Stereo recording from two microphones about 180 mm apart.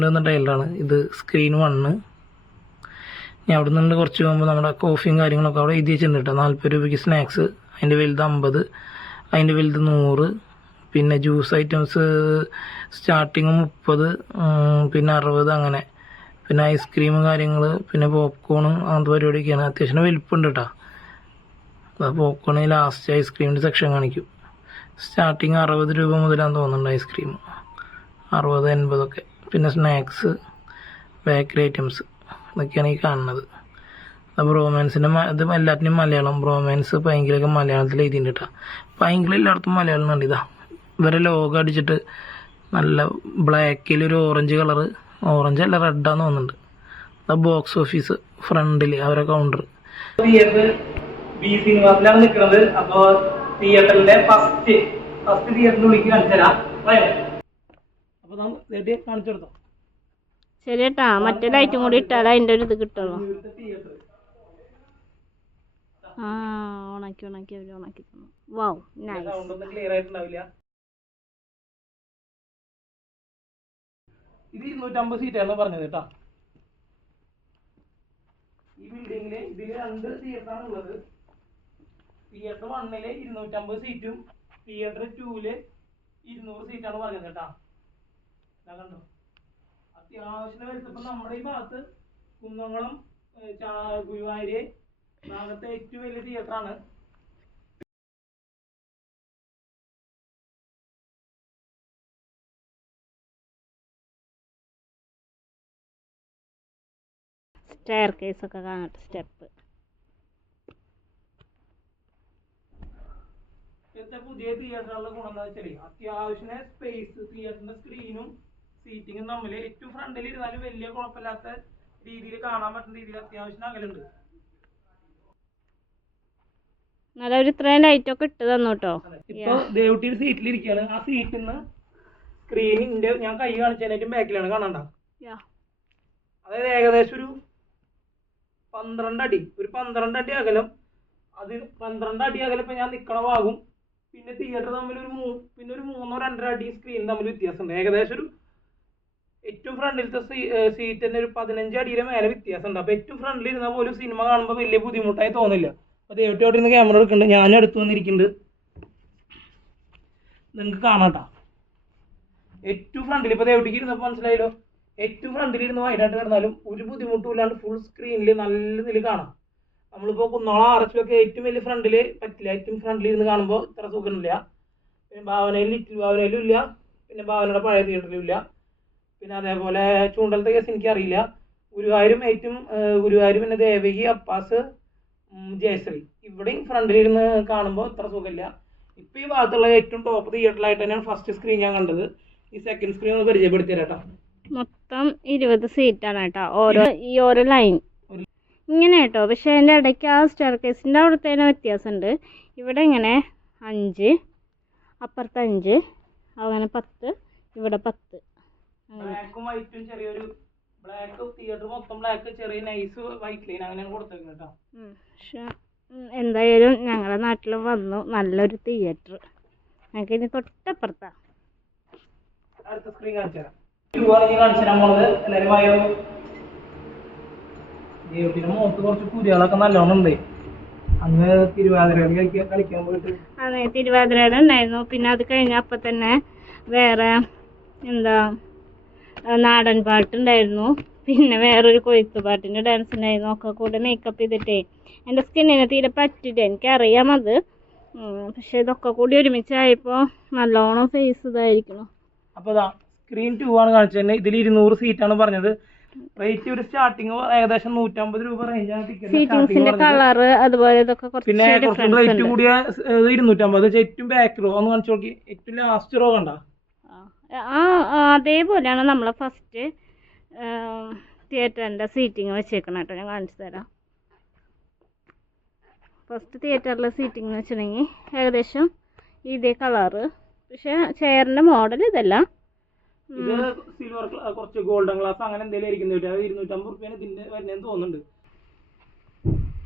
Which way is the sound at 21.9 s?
Centre (ahead or behind).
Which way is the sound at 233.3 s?
10° left (ahead or behind).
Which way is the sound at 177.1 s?
35° left (ahead or behind).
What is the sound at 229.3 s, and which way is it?
Speech, 5° left (ahead or behind).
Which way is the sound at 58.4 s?
55° left (ahead or behind).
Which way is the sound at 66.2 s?
Centre (ahead or behind).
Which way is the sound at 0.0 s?
Centre (ahead or behind).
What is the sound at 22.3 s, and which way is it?
A man's voice, centre (ahead or behind).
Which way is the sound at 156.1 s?
25° right (ahead or behind).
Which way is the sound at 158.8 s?
75° right (ahead or behind).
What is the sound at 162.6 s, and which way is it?
A woman's voice, 10° left (ahead or behind).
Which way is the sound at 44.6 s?
5° left (ahead or behind).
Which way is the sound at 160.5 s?
55° right (ahead or behind).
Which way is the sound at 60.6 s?
Centre (ahead or behind).